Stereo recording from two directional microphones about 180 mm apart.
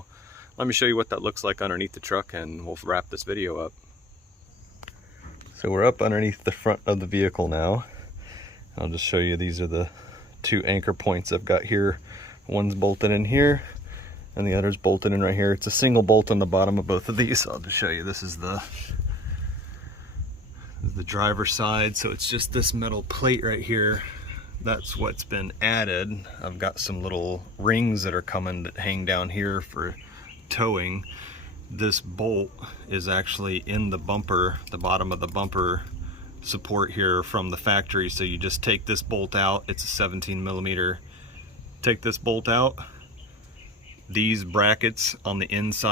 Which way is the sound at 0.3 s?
15° right (ahead or behind).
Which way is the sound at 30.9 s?
40° right (ahead or behind).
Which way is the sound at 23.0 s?
25° right (ahead or behind).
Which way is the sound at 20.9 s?
15° right (ahead or behind).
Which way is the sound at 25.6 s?
60° left (ahead or behind).